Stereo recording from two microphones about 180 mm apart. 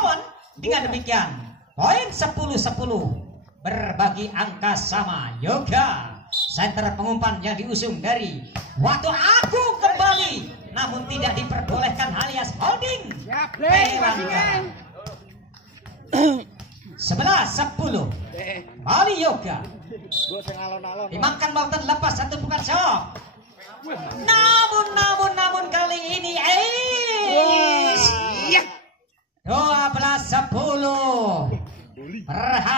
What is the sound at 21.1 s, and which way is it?
Speech, 35° right (ahead or behind).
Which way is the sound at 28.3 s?
55° left (ahead or behind).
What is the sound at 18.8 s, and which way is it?
Speech, 35° right (ahead or behind).